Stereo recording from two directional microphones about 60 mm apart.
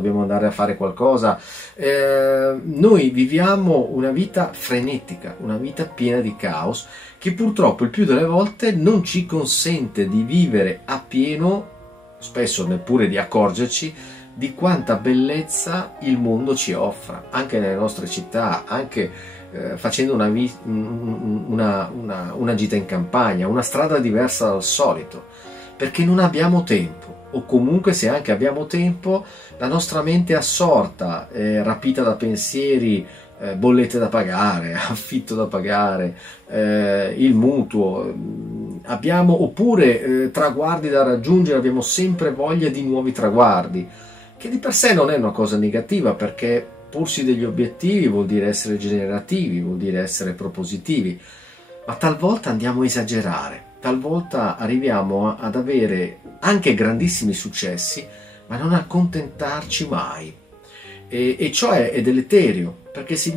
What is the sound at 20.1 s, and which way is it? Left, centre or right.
Speech, left.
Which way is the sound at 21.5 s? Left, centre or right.
Left.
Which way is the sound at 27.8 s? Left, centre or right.
Left.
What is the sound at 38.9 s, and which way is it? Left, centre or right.
Speech, left.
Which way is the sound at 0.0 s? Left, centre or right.
Left.